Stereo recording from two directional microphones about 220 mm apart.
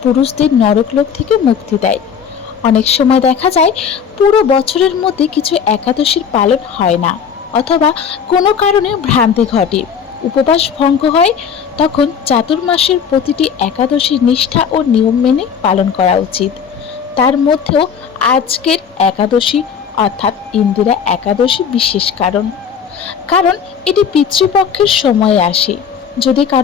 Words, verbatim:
পুরুষদের নরকলোক থেকে মুক্তি দেয়। অনেক সময় দেখা যায় পুরো বছরের মধ্যে কিছু একাদশীর পালন হয় না, অথবা কোনো কারণে ভ্রান্তি ঘটে, উপবাস ভঙ্গ হয়, তখন চাতুর্মাসের প্রতিটি একাদশী নিষ্ঠা ও নিয়ম মেনে পালন করা উচিত। তার মধ্যেও আজকের একাদশী অর্থাৎ ইন্দিরা একাদশী বিশেষ কারণ কারণ এটি পিতৃপক্ষের সময়ে আসে। যদি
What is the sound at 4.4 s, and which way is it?
A woman's voice, 25° left (ahead or behind).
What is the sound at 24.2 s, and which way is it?
Speech, 25° left (ahead or behind).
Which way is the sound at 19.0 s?
25° left (ahead or behind).